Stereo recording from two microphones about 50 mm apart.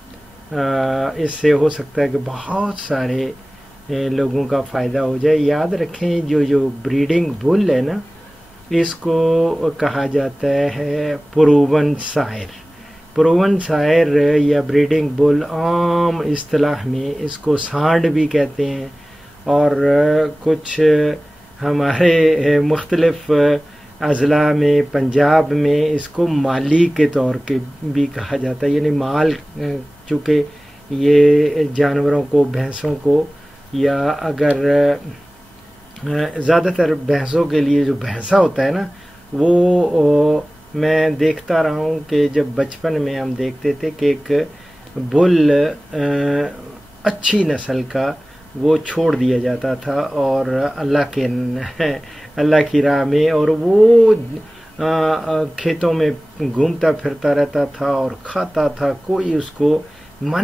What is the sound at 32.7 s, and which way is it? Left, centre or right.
Speech, centre.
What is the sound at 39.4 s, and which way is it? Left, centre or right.
Mantra, centre.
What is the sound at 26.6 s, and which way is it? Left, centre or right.
Speech, centre.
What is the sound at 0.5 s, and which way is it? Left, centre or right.
Speech, centre.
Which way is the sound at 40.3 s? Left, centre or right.
Centre.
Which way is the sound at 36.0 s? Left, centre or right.
Centre.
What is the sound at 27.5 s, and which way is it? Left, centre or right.
Speech, centre.